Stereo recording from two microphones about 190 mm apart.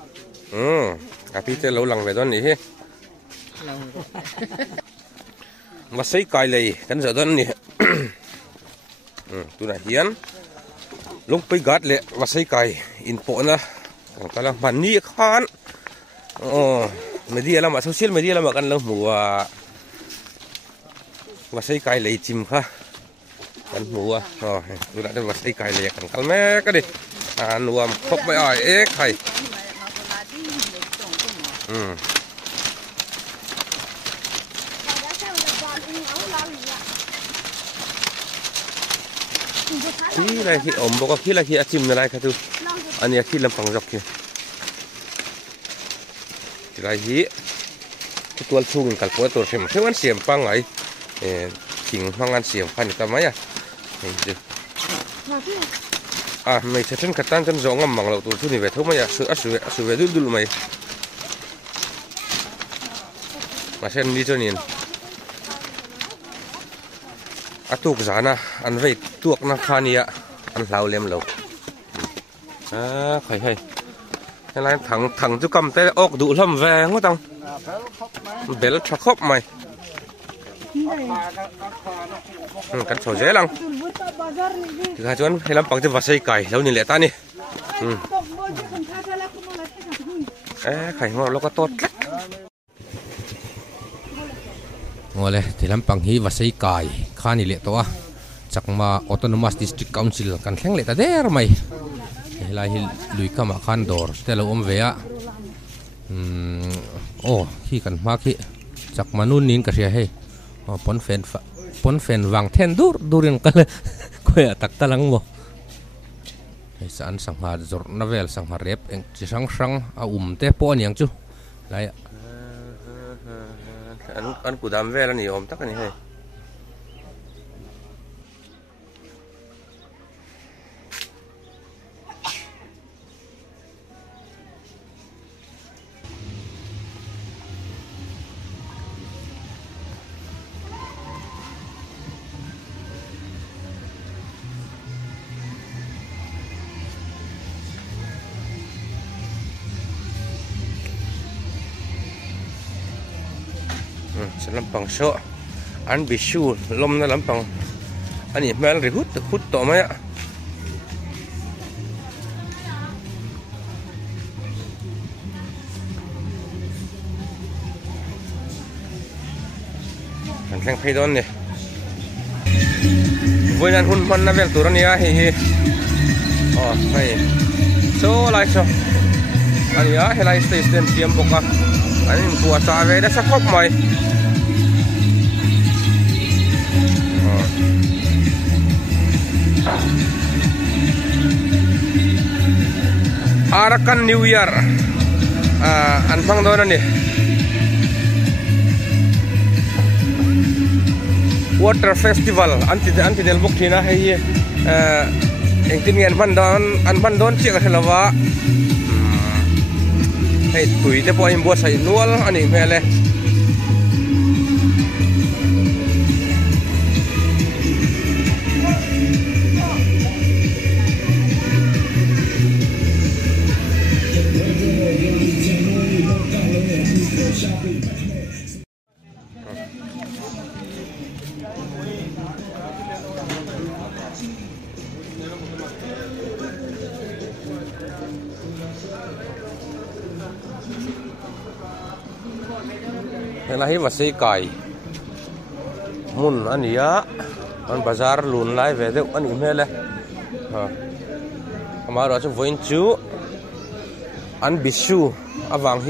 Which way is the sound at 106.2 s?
Centre (ahead or behind).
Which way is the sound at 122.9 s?
5° left (ahead or behind).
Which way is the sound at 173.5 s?
Centre (ahead or behind).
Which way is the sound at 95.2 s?
Centre (ahead or behind).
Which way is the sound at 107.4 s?
Centre (ahead or behind).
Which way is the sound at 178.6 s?
40° left (ahead or behind).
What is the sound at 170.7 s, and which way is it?
Speech, 5° left (ahead or behind).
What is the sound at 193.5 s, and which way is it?
A man's voice, 10° left (ahead or behind).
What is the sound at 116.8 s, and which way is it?
Speech, centre (ahead or behind).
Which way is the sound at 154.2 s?
5° left (ahead or behind).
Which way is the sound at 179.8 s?
5° left (ahead or behind).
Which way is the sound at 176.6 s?
10° left (ahead or behind).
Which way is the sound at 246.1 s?
20° left (ahead or behind).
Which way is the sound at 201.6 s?
5° left (ahead or behind).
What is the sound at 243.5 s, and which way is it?
Speech, 10° left (ahead or behind).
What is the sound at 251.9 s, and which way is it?
Speech, 5° left (ahead or behind).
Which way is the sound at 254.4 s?
15° left (ahead or behind).